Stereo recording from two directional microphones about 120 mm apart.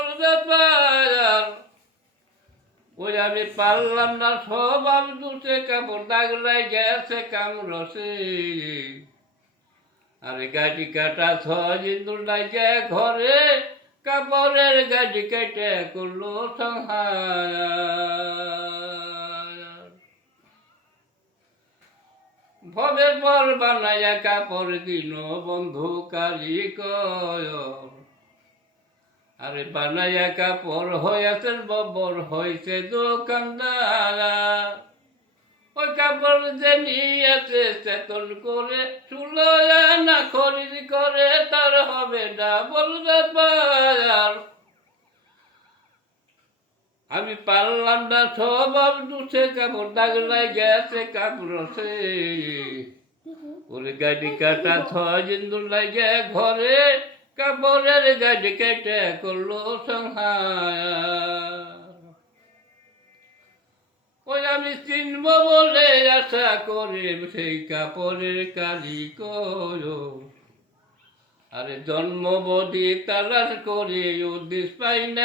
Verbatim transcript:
ওই আমি পারলাম না স্বভাব দুটে কাপড় দাগলাই গেছে কামরসে আরে গাড়ি কাটা ছয় যে ঘরে কাপড়ের গাড়ি কেটে করলো সংহার ভবের পর বানাইয়া কাপড় দিন বন্ধু কারিগর আরে বানাইয়া কাপড় হয়েছেন ববর হয়েছে দোকানদার ওই কাপড় যে নিয়েছে চেতন করে চুলোয়া না খরিদ করে তার হবে ডাবল ব্যাপার আমি পারলাম না স্বভাব দুছে কাপড় দাগলাই গেছে কাপড়ে ওরে গাড়ি কাটা ছয় দিন লাগে ঘরে কাপড়ের গাড়ি কেটে করলো সংহার ওই আমি চিনব বলে আশা করে সেই কাপড়ের কারিগর আরে জন্মবধি তালাশ করে উদ্দেশ্য পাই না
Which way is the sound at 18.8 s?
30° right (ahead or behind).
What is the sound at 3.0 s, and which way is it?
Mantra, 35° right (ahead or behind).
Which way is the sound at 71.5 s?
35° right (ahead or behind).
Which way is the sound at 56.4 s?
35° right (ahead or behind).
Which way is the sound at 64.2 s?
35° right (ahead or behind).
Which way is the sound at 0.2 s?
35° right (ahead or behind).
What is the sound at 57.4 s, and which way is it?
Chant, 35° right (ahead or behind).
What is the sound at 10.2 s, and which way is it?
Mantra, 30° right (ahead or behind).